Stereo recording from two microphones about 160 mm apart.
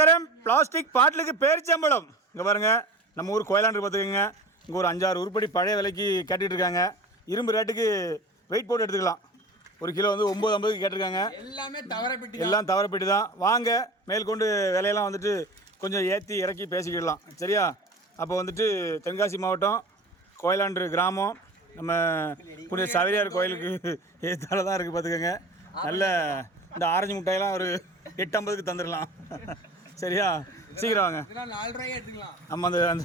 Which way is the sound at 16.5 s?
15° left (ahead or behind).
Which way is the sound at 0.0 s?
15° left (ahead or behind).